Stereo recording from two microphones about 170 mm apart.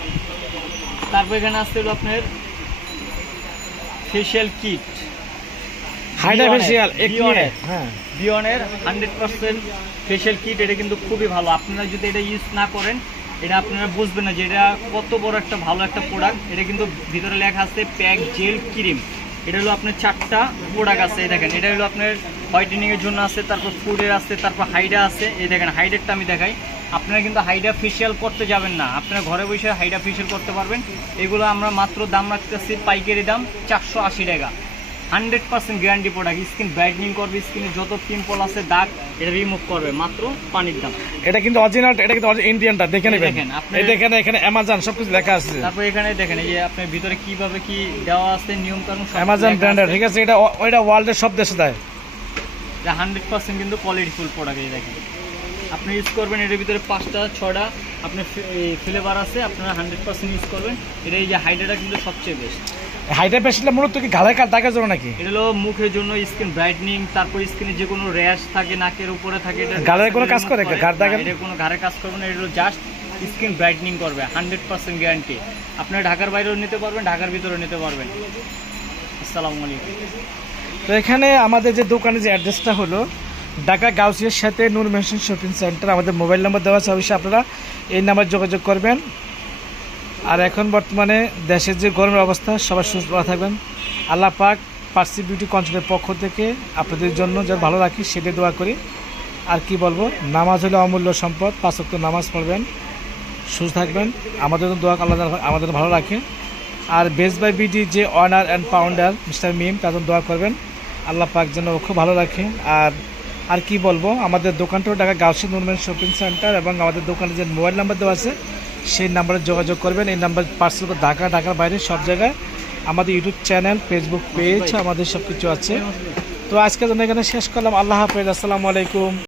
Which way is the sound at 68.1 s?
15° right (ahead or behind).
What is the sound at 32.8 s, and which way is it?
A man's voice, centre (ahead or behind).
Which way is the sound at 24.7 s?
Centre (ahead or behind).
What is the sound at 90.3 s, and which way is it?
Speech, centre (ahead or behind).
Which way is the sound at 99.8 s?
5° right (ahead or behind).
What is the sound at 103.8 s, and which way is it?
Speech, centre (ahead or behind).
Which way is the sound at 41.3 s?
10° left (ahead or behind).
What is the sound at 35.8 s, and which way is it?
Speech, 5° left (ahead or behind).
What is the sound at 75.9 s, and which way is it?
A man's voice, 15° right (ahead or behind).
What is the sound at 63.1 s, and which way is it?
Speech, centre (ahead or behind).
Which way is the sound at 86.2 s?
Centre (ahead or behind).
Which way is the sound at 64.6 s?
5° right (ahead or behind).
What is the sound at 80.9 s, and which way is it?
A man's voice, 5° right (ahead or behind).